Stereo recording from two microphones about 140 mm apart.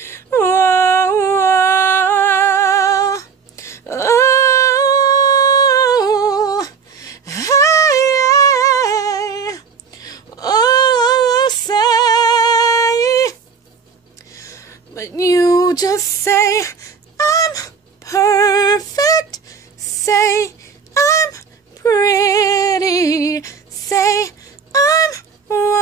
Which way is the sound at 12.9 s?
25° left (ahead or behind).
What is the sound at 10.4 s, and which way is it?
Female singing, 30° left (ahead or behind).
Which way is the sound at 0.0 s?
15° left (ahead or behind).